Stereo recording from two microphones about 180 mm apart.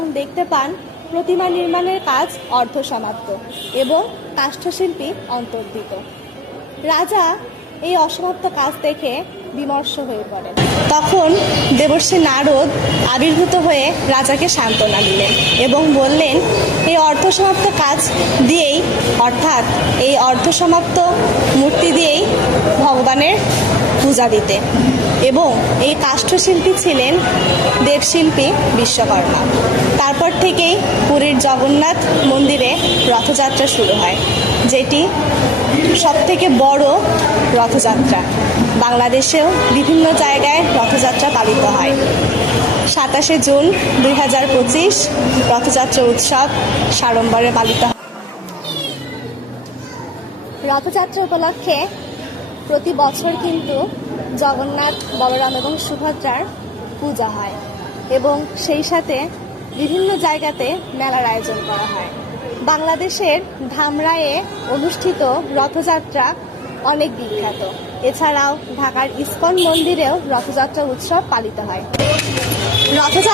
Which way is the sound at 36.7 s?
40° right (ahead or behind).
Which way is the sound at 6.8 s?
45° left (ahead or behind).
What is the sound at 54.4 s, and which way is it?
A woman's voice, 45° left (ahead or behind).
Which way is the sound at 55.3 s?
45° left (ahead or behind).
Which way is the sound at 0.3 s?
35° left (ahead or behind).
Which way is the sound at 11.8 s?
45° right (ahead or behind).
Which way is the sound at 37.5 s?
40° right (ahead or behind).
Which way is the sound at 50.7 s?
45° left (ahead or behind).